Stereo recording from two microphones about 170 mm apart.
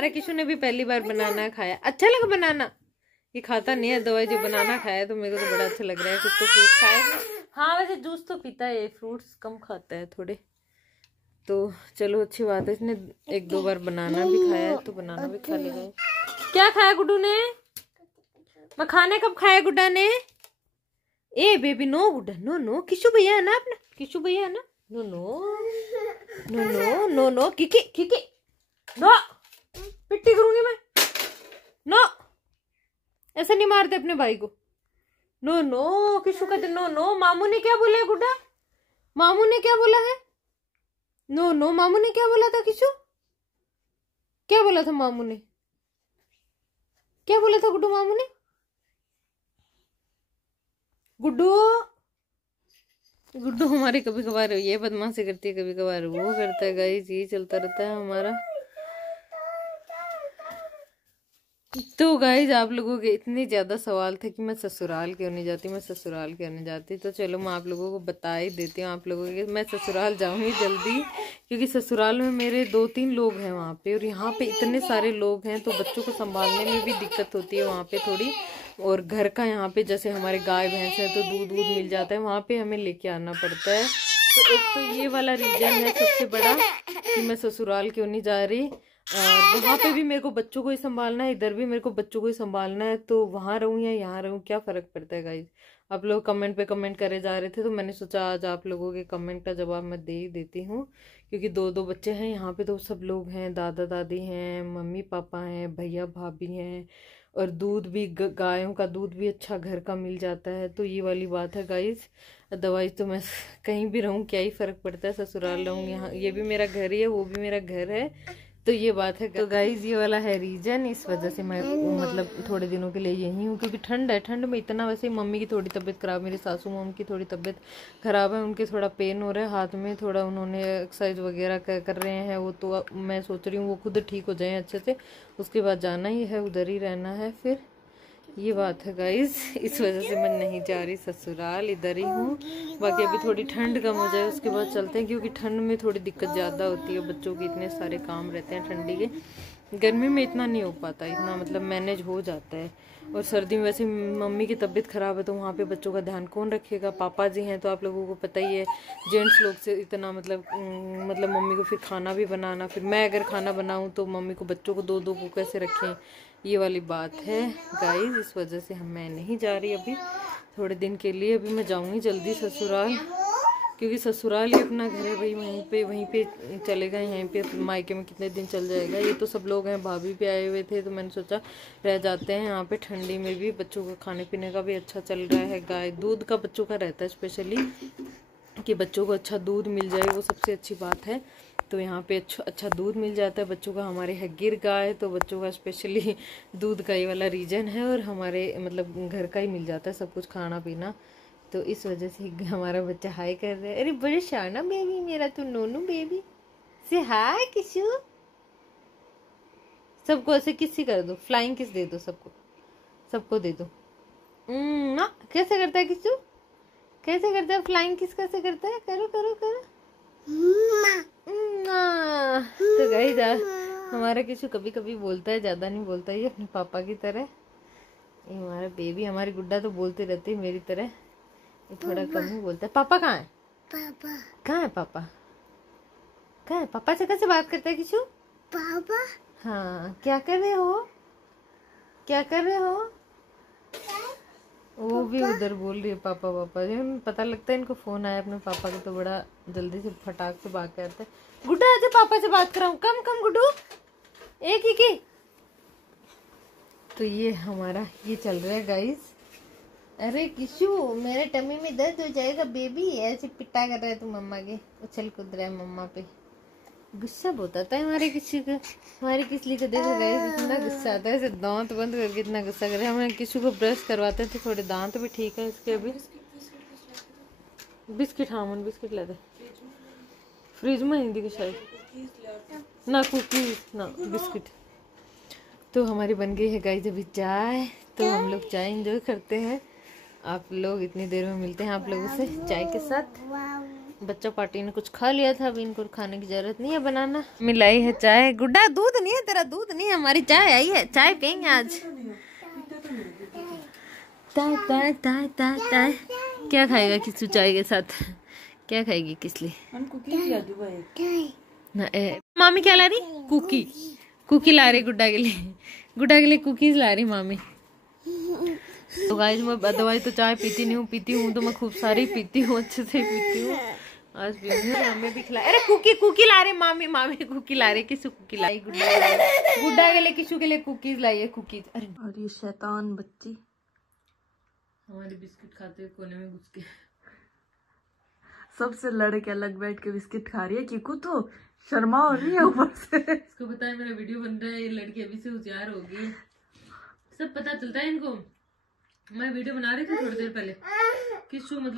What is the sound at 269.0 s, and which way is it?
A woman's voice, 20° left (ahead or behind).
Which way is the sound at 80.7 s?
55° right (ahead or behind).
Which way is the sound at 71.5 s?
5° left (ahead or behind).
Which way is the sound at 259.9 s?
25° left (ahead or behind).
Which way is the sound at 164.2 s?
Centre (ahead or behind).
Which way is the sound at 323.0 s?
65° right (ahead or behind).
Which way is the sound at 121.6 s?
25° right (ahead or behind).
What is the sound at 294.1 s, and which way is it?
Speech, centre (ahead or behind).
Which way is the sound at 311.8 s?
10° right (ahead or behind).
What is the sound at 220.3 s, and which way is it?
Babbling, 30° right (ahead or behind).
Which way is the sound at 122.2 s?
10° left (ahead or behind).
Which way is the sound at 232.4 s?
10° left (ahead or behind).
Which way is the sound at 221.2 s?
5° left (ahead or behind).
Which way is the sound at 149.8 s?
5° right (ahead or behind).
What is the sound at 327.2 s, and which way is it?
A woman's voice, 5° right (ahead or behind).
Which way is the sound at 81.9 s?
5° left (ahead or behind).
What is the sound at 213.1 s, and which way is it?
Speech, 5° left (ahead or behind).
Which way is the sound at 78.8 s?
Centre (ahead or behind).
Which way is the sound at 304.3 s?
20° right (ahead or behind).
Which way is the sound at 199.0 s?
10° left (ahead or behind).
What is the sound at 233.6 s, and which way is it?
Babbling, 20° right (ahead or behind).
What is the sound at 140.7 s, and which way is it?
Speech, centre (ahead or behind).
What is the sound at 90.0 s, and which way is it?
Speech, 10° left (ahead or behind).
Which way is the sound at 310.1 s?
65° right (ahead or behind).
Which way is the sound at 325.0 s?
15° left (ahead or behind).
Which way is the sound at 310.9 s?
50° right (ahead or behind).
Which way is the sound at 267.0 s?
15° left (ahead or behind).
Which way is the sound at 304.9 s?
10° right (ahead or behind).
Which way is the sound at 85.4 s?
30° right (ahead or behind).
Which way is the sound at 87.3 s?
5° left (ahead or behind).